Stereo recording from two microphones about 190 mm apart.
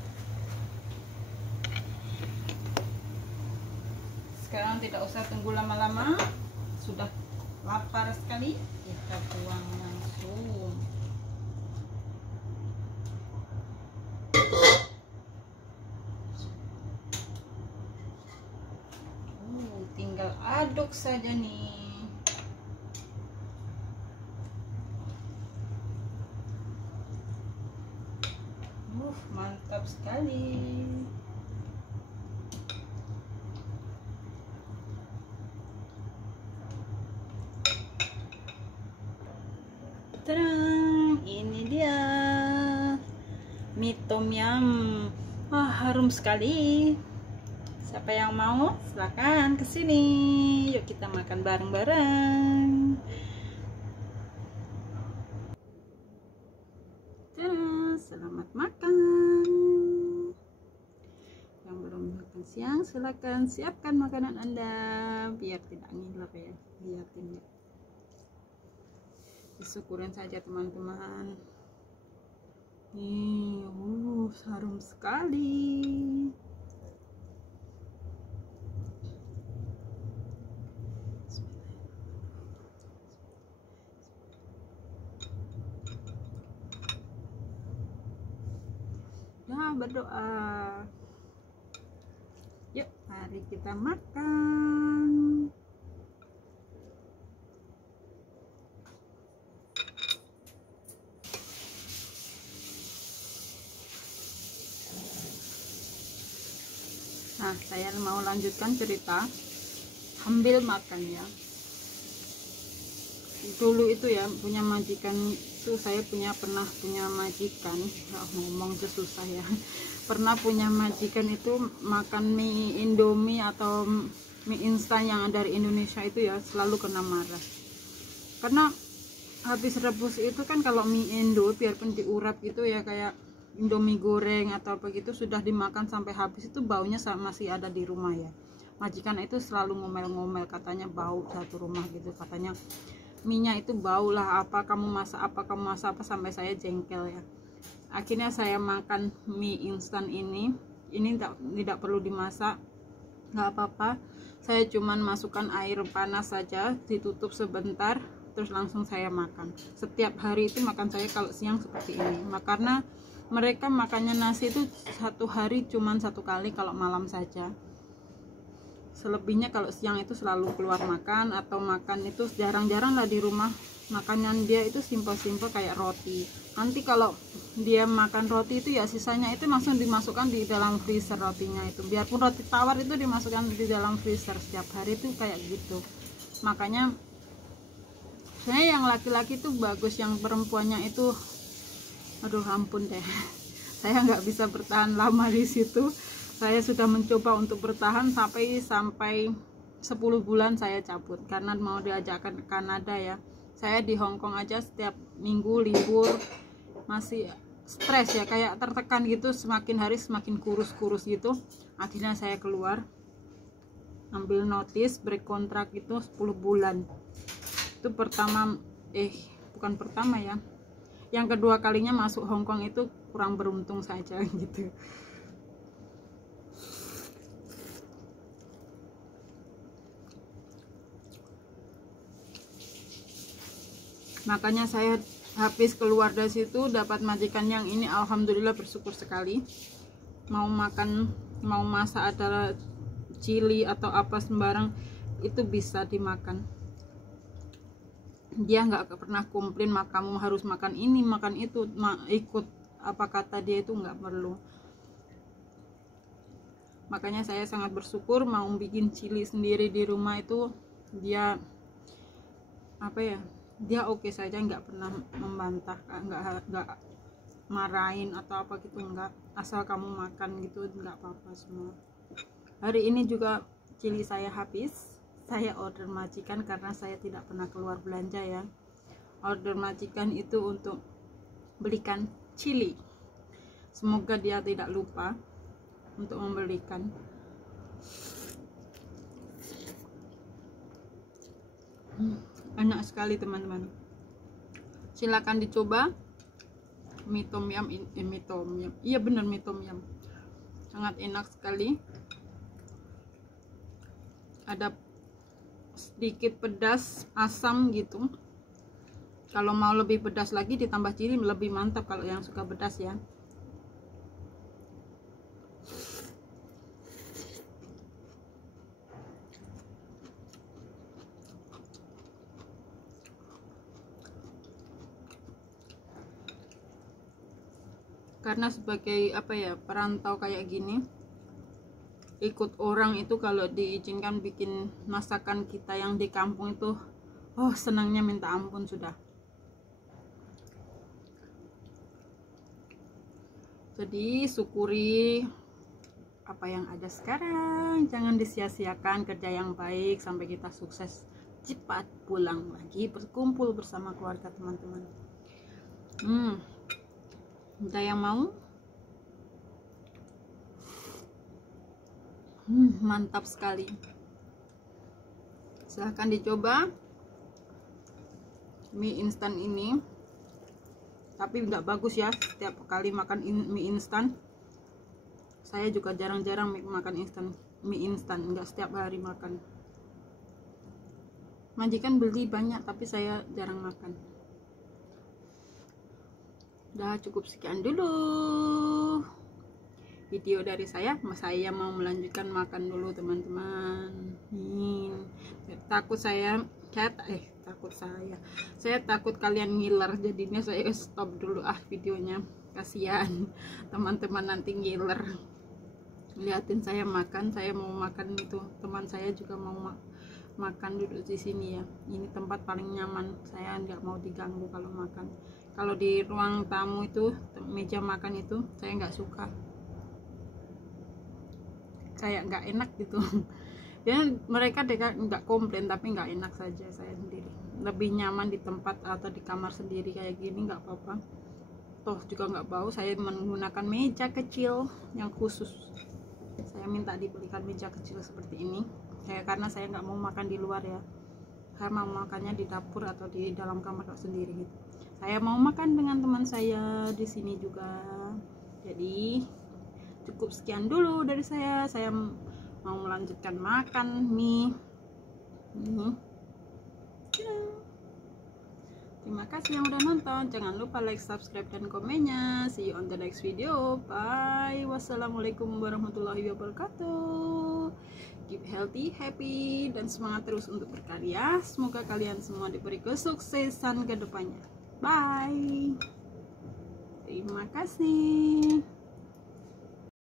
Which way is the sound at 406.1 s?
10° right (ahead or behind).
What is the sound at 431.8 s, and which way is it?
Speech, 10° right (ahead or behind).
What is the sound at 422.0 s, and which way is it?
Speech, 15° right (ahead or behind).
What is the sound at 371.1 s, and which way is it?
Speech, 15° right (ahead or behind).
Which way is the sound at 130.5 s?
10° right (ahead or behind).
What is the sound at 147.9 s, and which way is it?
A woman's voice, 15° right (ahead or behind).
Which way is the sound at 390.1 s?
10° right (ahead or behind).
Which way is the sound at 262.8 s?
10° right (ahead or behind).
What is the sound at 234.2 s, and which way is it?
Speech, 10° right (ahead or behind).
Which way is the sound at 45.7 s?
25° right (ahead or behind).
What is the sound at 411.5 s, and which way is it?
A woman's voice, 10° right (ahead or behind).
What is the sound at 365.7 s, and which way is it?
Speech, 10° right (ahead or behind).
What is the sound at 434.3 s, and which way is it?
A woman's voice, 10° right (ahead or behind).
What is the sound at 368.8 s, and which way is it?
A woman's voice, 20° right (ahead or behind).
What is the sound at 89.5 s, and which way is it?
Speech, 15° right (ahead or behind).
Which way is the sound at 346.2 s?
15° right (ahead or behind).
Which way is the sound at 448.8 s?
15° right (ahead or behind).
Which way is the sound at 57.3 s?
15° right (ahead or behind).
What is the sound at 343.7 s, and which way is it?
A woman's voice, 5° right (ahead or behind).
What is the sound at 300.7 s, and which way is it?
Speech, 10° right (ahead or behind).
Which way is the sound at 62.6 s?
10° right (ahead or behind).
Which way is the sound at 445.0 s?
10° right (ahead or behind).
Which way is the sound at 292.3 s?
5° right (ahead or behind).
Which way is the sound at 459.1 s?
20° right (ahead or behind).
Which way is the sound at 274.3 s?
15° right (ahead or behind).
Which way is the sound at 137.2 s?
20° right (ahead or behind).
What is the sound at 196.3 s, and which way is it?
Speech, 15° right (ahead or behind).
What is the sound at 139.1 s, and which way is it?
A woman's voice, 15° right (ahead or behind).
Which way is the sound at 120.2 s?
15° right (ahead or behind).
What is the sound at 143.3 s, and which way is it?
A woman's voice, 20° right (ahead or behind).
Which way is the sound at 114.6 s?
15° right (ahead or behind).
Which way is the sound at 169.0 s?
15° right (ahead or behind).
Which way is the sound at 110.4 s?
15° right (ahead or behind).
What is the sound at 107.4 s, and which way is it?
Speech, 10° right (ahead or behind).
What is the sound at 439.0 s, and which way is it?
A woman's voice, 15° right (ahead or behind).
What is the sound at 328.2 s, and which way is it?
Speech, 5° right (ahead or behind).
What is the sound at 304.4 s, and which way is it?
Speech, 5° right (ahead or behind).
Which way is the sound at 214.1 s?
15° right (ahead or behind).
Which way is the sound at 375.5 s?
10° right (ahead or behind).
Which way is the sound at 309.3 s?
10° right (ahead or behind).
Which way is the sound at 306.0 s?
5° right (ahead or behind).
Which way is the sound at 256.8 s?
10° right (ahead or behind).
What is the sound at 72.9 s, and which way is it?
Speech, 20° right (ahead or behind).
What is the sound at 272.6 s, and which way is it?
Speech, 10° right (ahead or behind).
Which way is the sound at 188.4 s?
15° right (ahead or behind).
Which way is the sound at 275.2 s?
15° right (ahead or behind).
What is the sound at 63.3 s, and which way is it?
A woman's voice, 15° right (ahead or behind).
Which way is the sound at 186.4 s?
15° right (ahead or behind).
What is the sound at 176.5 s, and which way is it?
Speech, 15° right (ahead or behind).